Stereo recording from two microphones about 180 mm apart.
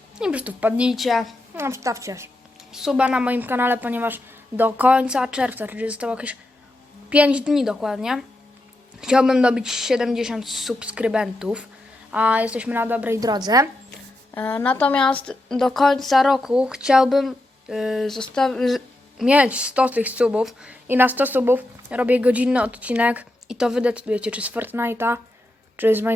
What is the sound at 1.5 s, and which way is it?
A woman's voice, 15° right (ahead or behind).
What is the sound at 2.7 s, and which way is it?
A woman's voice, 5° right (ahead or behind).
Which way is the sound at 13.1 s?
20° right (ahead or behind).